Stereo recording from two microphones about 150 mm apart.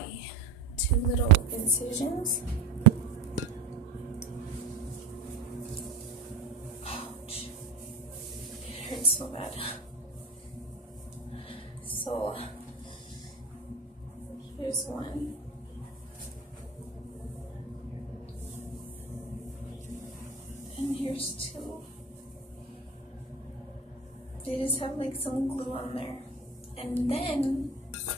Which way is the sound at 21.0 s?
40° left (ahead or behind).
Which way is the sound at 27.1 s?
40° left (ahead or behind).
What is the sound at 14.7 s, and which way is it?
A woman's voice, 30° left (ahead or behind).